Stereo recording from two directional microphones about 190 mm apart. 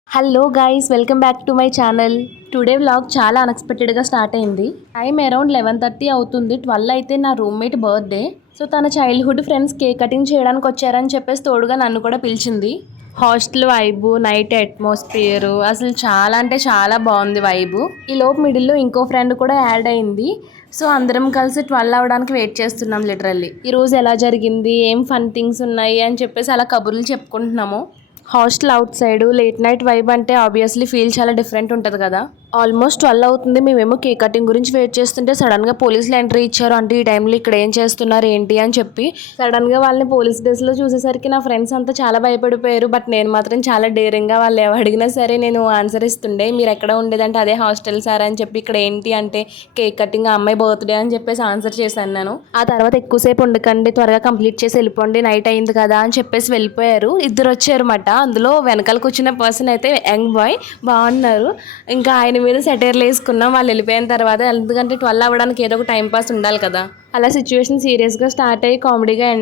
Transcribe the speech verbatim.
Hello guys, welcome back to my channel. Today vlog చాలా అన్ఎక్స్పెక్టెడ్గా start అయింది. Time around eleven thirty అవుతుంది. Twelve అయితే నా రూమ్మేట్ బర్త్డే. సో తన చైల్డ్హుడ్ ఫ్రెండ్స్ కేక్ కటింగ్ చేయడానికి వచ్చారని చెప్పేసి తోడుగా నన్ను కూడా పిలిచింది. హాస్టల్ వైబు, నైట్ అట్మాస్ఫియర్ అసలు చాలా అంటే చాలా బాగుంది వైబు. ఈ లోపు మిడిల్లో ఇంకో ఫ్రెండ్ కూడా యాడ్ అయింది. సో అందరం కలిసి ట్వెల్వ్ అవ్వడానికి వెయిట్ చేస్తున్నాం లిటరల్లీ. ఈరోజు ఎలా జరిగింది, ఏం ఫన్ థింగ్స్ ఉన్నాయి అని చెప్పేసి అలా కబుర్లు చెప్పుకుంటున్నాము. Hostel out side late night vibe అంటే ఆబ్వియస్లీ ఫీల్ చాలా డిఫరెంట్ ఉంటుంది కదా. ఆల్మోస్ట్ ట్వెల్వ్ అవుతుంది. మేమేమో కేక్ కటింగ్ గురించి వెయిట్ చేస్తుంటే సడన్గా పోలీసులు ఎంట్రీ ఇచ్చారు. అంటే ఈ టైంలో ఇక్కడ ఏం చేస్తున్నారు ఏంటి అని చెప్పి సడన్గా వాళ్ళని పోలీస్ డ్రెస్లో చూసేసరికి నా ఫ్రెండ్స్ అంతా చాలా భయపడిపోయారు. బట్ నేను మాత్రం చాలా డేరింగ్గా వాళ్ళు ఏం అడిగినా సరే నేను ఆన్సర్ ఇస్తుండే. మీరు ఎక్కడ ఉండేదంటే అదే హాస్టల్ సార్ అని చెప్పి, ఇక్కడ ఏంటి అంటే కేక్ కటింగ్, ఆ అమ్మాయి బర్త్డే అని చెప్పేసి ఆన్సర్ చేశాను నేను. ఆ తర్వాత ఎక్కువసేపు ఉండకండి, త్వరగా కంప్లీట్ చేసి వెళ్ళిపోండి, నైట్ అయింది కదా అని చెప్పేసి వెళ్ళిపోయారు. ఇద్దరు వచ్చారన్నమాట. అందులో వెనకాలకు వచ్చిన పర్సన్ అయితే యంగ్ బాయ్, బాగున్నారు. ఇంకా ఆయన మీద సెటైర్లు వేసుకున్నాం వాళ్ళు వెళ్ళిపోయిన తర్వాత. ఎందుకంటే ట్వెల్వ్ అవ్వడానికి ఏదో ఒక టైం పాస్ ఉండాలి కదా. అలా సిచ్యువేషన్ సీరియస్గా స్టార్ట్ అయ్యి కామెడీగా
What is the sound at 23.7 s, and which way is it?
A woman's voice, 35° left (ahead or behind).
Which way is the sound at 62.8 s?
45° left (ahead or behind).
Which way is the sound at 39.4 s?
30° left (ahead or behind).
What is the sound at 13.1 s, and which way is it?
A woman's voice, 45° left (ahead or behind).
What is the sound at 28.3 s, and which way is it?
A woman's voice, 45° left (ahead or behind).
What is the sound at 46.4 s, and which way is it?
A woman's voice, 30° left (ahead or behind).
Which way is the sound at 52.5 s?
45° left (ahead or behind).